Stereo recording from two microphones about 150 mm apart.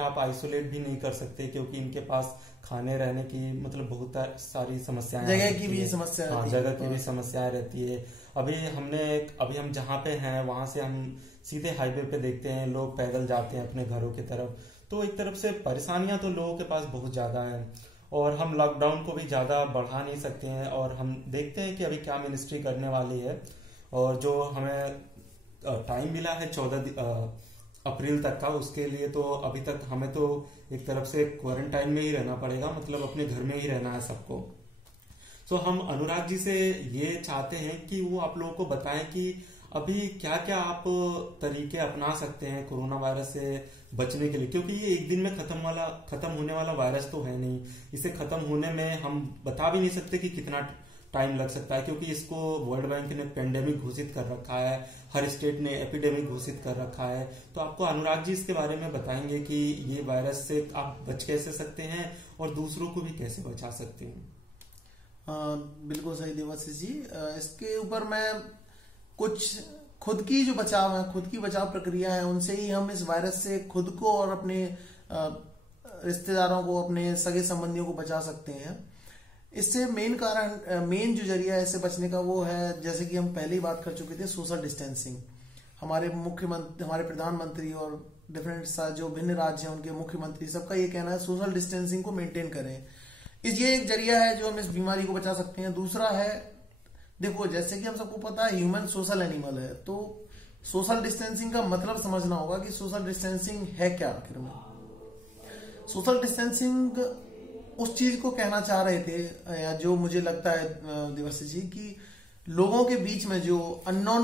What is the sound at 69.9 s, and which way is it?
A man's voice, 5° left (ahead or behind).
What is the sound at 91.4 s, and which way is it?
Speech, 10° left (ahead or behind).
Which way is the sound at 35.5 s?
30° right (ahead or behind).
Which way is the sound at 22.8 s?
25° right (ahead or behind).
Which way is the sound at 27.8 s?
25° right (ahead or behind).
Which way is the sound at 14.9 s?
25° right (ahead or behind).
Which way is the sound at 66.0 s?
10° left (ahead or behind).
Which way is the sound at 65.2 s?
10° left (ahead or behind).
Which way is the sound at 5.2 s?
10° left (ahead or behind).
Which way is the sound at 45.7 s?
30° right (ahead or behind).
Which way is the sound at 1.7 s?
25° right (ahead or behind).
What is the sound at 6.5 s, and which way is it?
Speech, 25° right (ahead or behind).